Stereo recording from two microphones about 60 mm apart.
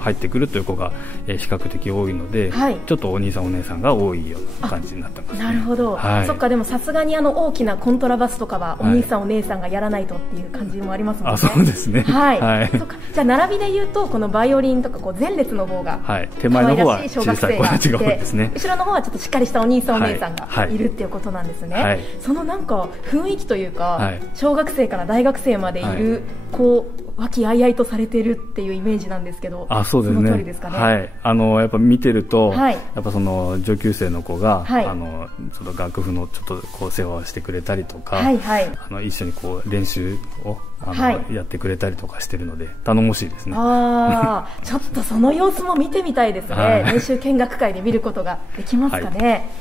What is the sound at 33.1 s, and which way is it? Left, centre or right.
Speech, left.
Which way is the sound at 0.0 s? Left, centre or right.
Left.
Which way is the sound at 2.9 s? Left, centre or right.
Left.